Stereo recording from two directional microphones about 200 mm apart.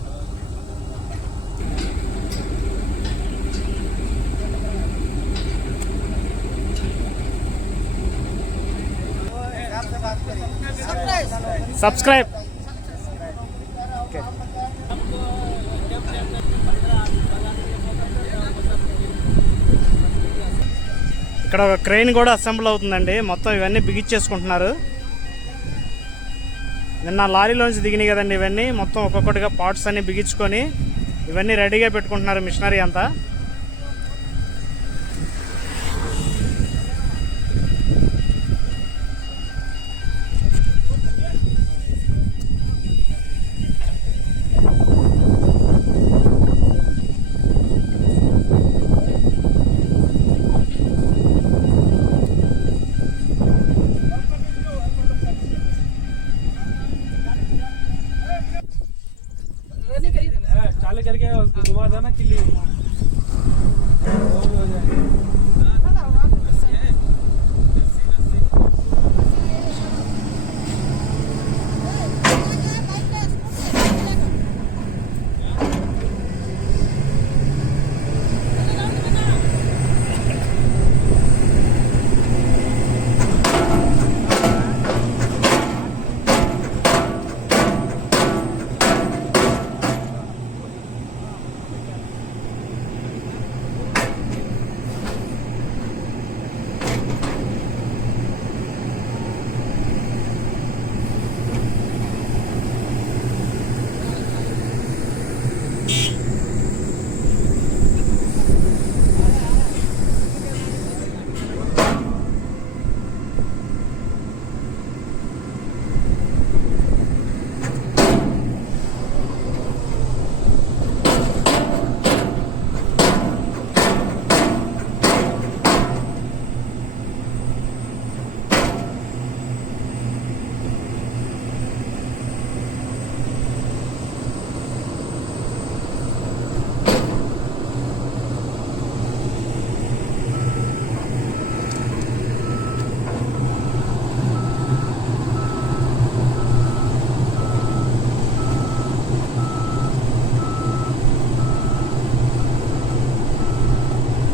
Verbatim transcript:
Subscribe. Okay. ఇక్కడ ఒక crane కూడా అసెంబుల్ అవుతుందండి. మొత్తం ఇవన్నీ బిగించేసుకుంటున్నారు. నిన్న లారీలోంచి దిగినాయి కదండి ఇవన్నీ. మొత్తం ఒక్కొక్కటిగా పార్ట్స్ అన్ని బిగించుకొని ఇవన్నీ రెడీగా పెట్టుకుంటున్నారు మిషనరీ అంతా. चालू करके उसको घुमा देना किल्ली हो जाए।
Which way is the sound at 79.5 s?
45° right (ahead or behind).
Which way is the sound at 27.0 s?
10° left (ahead or behind).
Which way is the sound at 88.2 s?
5° left (ahead or behind).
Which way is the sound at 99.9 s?
45° right (ahead or behind).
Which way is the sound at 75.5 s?
Centre (ahead or behind).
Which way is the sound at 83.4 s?
5° left (ahead or behind).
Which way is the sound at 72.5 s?
25° right (ahead or behind).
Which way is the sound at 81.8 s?
45° right (ahead or behind).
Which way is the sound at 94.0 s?
Centre (ahead or behind).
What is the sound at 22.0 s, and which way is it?
Speech, centre (ahead or behind).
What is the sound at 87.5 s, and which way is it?
Music, 5° left (ahead or behind).